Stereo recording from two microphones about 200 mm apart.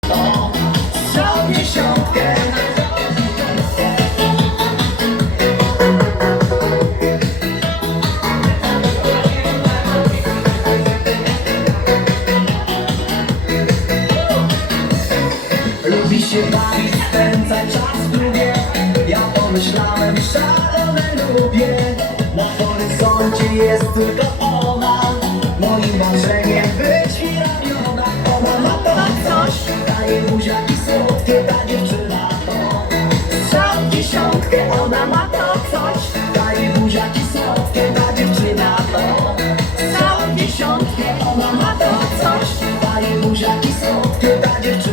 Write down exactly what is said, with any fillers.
sobie siątkę. Lubi się bawić, spędzać czas w klubie. Ja pomyślałem, szalone lubię. Na horyzoncie jest tylko ona. Moim marzeniem być ramiona. Ona ma to coś, daje buziaki słodkie. Ta dziewczyna to strzał w dziesiątkę. Ona ma to coś, daje buziaki słodkie. Ta dziewczyna to strzał w dziesiątkę. Ona ma to coś, daje buziaki słodkie. Ta dziewczyna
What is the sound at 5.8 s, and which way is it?
Music, 10° left (ahead or behind).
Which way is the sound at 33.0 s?
50° left (ahead or behind).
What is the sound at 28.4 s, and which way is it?
Music, 40° left (ahead or behind).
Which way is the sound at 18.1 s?
55° left (ahead or behind).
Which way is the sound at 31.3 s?
45° left (ahead or behind).